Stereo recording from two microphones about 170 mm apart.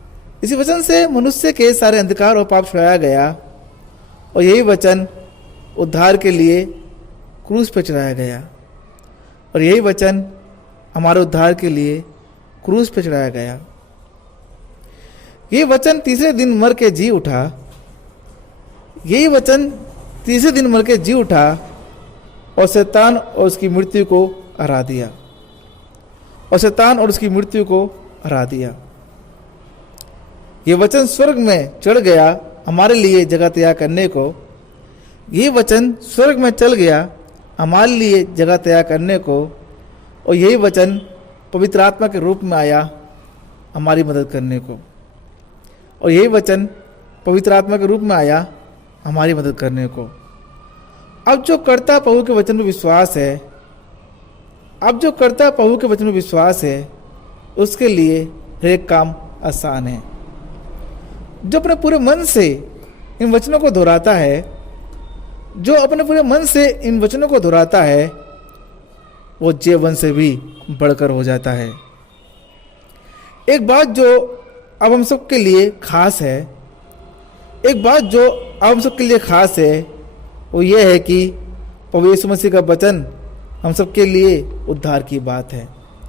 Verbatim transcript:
इसी वचन से मनुष्य के सारे अंधकार और पाप छुड़ाया गया और यही वचन उद्धार के लिए क्रूस पर चढ़ाया गया और यही वचन हमारे उद्धार के लिए क्रूस पर चढ़ाया गया। यही वचन तीसरे दिन मर के जी उठा यही वचन तीसरे दिन मर के जी उठा और शैतान और उसकी मृत्यु को हरा दिया और शैतान और उसकी मृत्यु को हरा दिया। ये वचन स्वर्ग में चढ़ गया हमारे लिए जगह तैयार करने को ये वचन स्वर्ग में चल गया हमारे लिए जगह तैयार करने को और यही वचन पवित्र आत्मा के रूप में आया हमारी मदद करने को और यही वचन पवित्र आत्मा के रूप में आया हमारी मदद करने को। अब जो करता प्रभु के वचन में विश्वास है अब जो करता प्रभु के वचन में विश्वास है उसके लिए हर एक काम आसान है। जो अपने पूरे मन से इन वचनों को दोहराता है जो अपने पूरे मन से इन वचनों को दोहराता है वो जीवन से भी बढ़कर हो जाता है। एक बात जो अब हम सब के लिए खास है एक बात जो अब हम सब के लिए खास है वो ये है कि प्रभु यीशु मसीह का वचन हम सब के लिए उद्धार की बात है।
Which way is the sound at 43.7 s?
90° left.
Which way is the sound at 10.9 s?
70° left (ahead or behind).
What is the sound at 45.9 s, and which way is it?
A man's voice, 70° left (ahead or behind).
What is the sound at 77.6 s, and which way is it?
A woman's voice, 80° left.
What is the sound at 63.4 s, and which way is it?
A man's voice, 65° left (ahead or behind).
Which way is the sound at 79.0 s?
85° left.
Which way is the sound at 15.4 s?
70° left (ahead or behind).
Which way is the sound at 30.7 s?
65° left (ahead or behind).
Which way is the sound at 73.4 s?
85° left.